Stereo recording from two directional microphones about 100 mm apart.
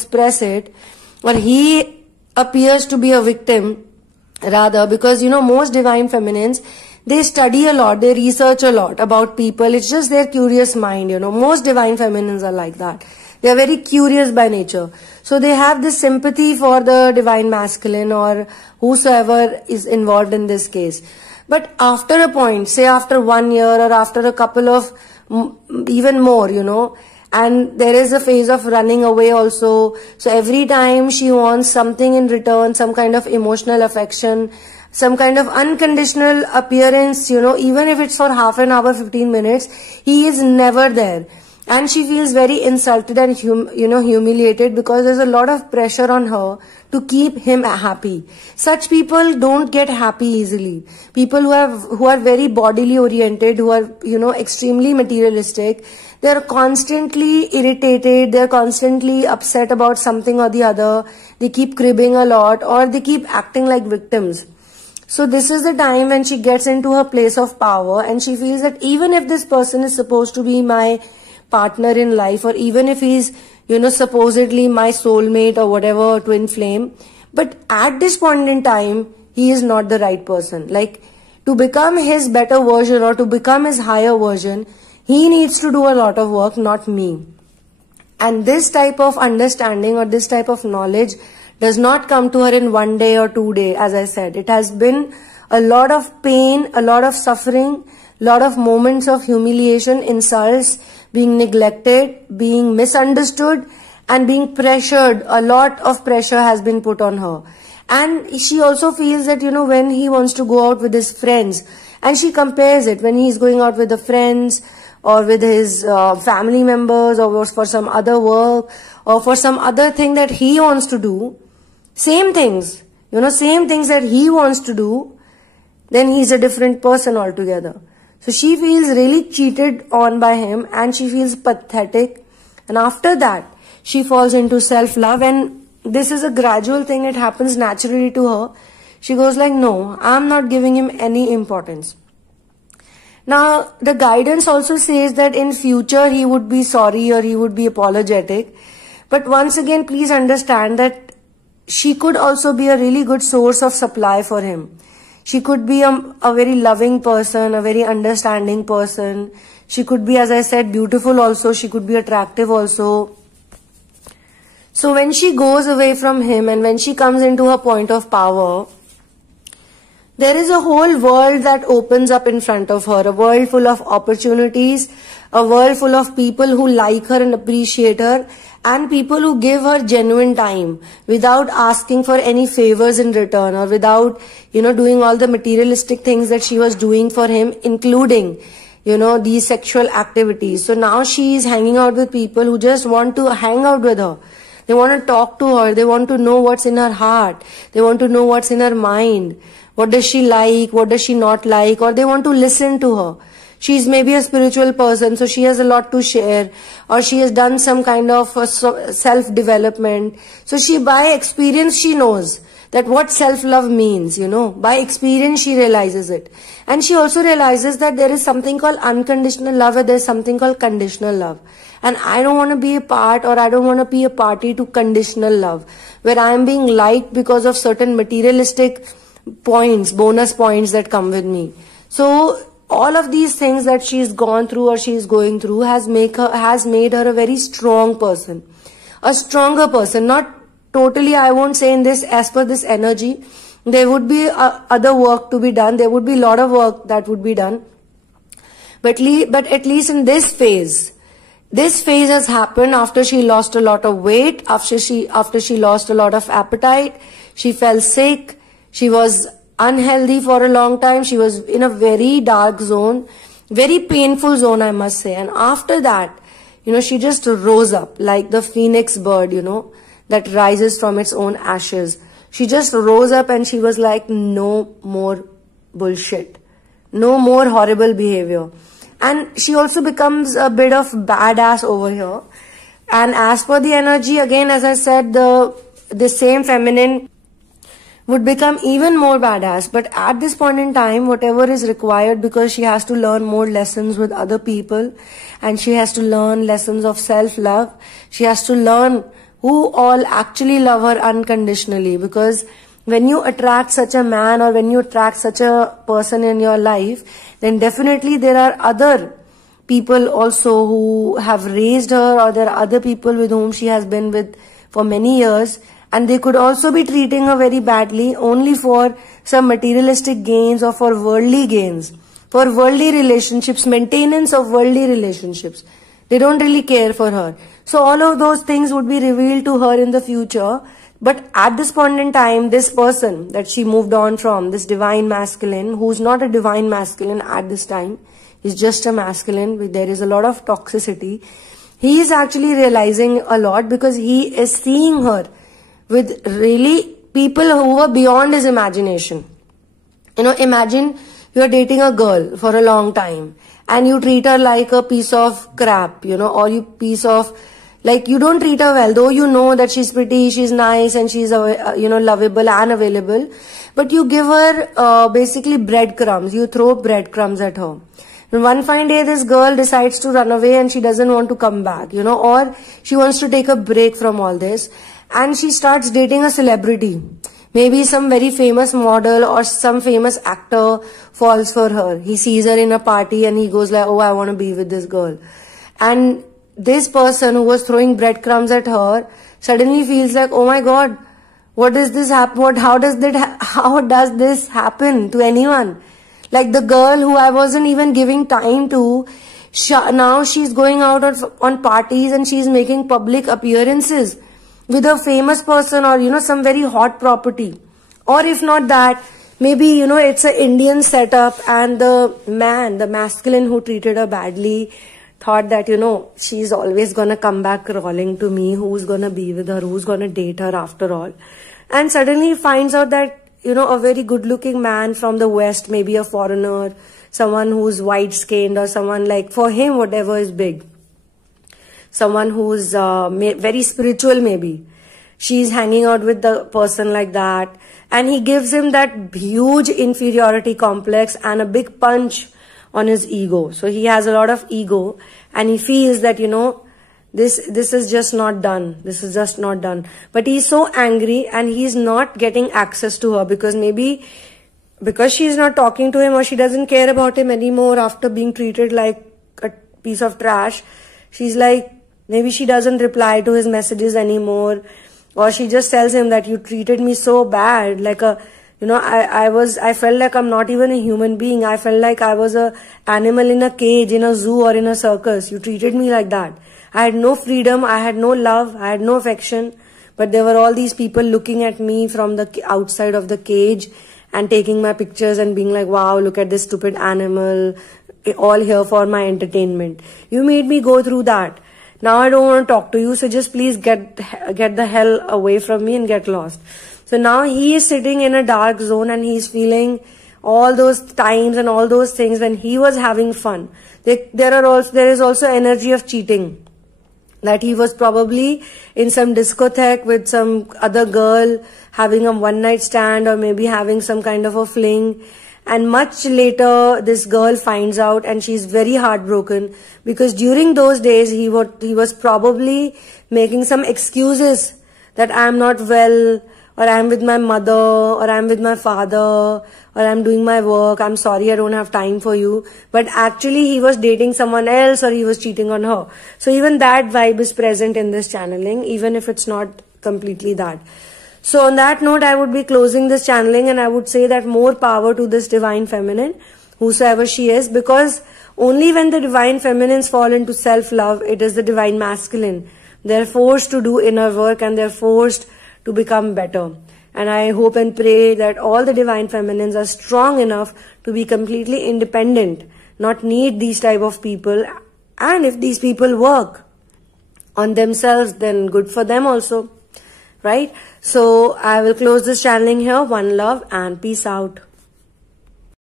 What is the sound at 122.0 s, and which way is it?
A woman's voice, 45° left (ahead or behind).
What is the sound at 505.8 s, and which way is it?
A woman's voice, 35° left (ahead or behind).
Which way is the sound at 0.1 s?
45° left (ahead or behind).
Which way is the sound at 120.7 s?
30° left (ahead or behind).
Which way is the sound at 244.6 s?
25° left (ahead or behind).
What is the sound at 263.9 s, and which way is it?
A woman's voice, 45° left (ahead or behind).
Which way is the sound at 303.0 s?
30° left (ahead or behind).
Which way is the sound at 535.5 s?
15° left (ahead or behind).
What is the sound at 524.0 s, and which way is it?
Speech, 50° left (ahead or behind).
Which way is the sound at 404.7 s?
30° left (ahead or behind).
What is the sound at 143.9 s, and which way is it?
A woman's voice, 45° left (ahead or behind).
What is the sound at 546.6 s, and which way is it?
Mantra, 30° left (ahead or behind).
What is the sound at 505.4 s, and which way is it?
Speech, 20° left (ahead or behind).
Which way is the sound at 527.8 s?
25° left (ahead or behind).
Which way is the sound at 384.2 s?
25° left (ahead or behind).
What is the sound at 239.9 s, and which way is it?
A woman's voice, 40° left (ahead or behind).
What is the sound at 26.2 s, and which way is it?
A woman's voice, 30° left (ahead or behind).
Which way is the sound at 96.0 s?
30° left (ahead or behind).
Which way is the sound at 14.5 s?
35° left (ahead or behind).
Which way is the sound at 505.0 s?
40° left (ahead or behind).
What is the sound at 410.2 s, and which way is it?
A woman's voice, 40° left (ahead or behind).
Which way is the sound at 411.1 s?
25° left (ahead or behind).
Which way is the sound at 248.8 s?
45° left (ahead or behind).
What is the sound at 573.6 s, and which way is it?
Speech, 20° left (ahead or behind).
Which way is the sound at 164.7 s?
35° left (ahead or behind).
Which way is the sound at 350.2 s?
45° left (ahead or behind).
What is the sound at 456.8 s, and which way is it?
A woman's voice, 45° left (ahead or behind).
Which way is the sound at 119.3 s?
50° left (ahead or behind).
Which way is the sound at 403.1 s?
55° left (ahead or behind).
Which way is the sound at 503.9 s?
35° left (ahead or behind).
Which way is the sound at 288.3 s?
35° left (ahead or behind).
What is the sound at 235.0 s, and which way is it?
A woman's voice, 45° left (ahead or behind).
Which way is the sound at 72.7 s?
70° left (ahead or behind).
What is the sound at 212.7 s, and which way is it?
Speech, 50° left (ahead or behind).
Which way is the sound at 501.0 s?
20° left (ahead or behind).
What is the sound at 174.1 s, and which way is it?
A man's voice, 35° left (ahead or behind).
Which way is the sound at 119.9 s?
50° left (ahead or behind).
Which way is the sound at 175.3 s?
25° left (ahead or behind).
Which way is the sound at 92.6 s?
35° left (ahead or behind).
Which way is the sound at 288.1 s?
55° left (ahead or behind).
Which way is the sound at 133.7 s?
50° left (ahead or behind).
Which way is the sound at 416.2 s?
30° left (ahead or behind).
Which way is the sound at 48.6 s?
45° left (ahead or behind).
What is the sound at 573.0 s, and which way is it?
A woman's voice, 5° left (ahead or behind).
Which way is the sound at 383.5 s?
45° left (ahead or behind).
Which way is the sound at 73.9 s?
50° left (ahead or behind).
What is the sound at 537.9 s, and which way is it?
A woman's voice, 20° right (ahead or behind).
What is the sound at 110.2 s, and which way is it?
A woman's voice, 45° left (ahead or behind).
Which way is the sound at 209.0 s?
30° left (ahead or behind).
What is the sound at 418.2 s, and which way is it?
A woman's voice, 30° left (ahead or behind).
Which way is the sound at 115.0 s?
30° left (ahead or behind).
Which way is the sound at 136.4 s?
40° left (ahead or behind).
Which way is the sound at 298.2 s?
55° left (ahead or behind).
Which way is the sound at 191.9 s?
40° left (ahead or behind).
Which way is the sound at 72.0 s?
45° left (ahead or behind).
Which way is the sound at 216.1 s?
40° left (ahead or behind).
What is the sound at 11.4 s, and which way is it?
A woman's voice, 50° left (ahead or behind).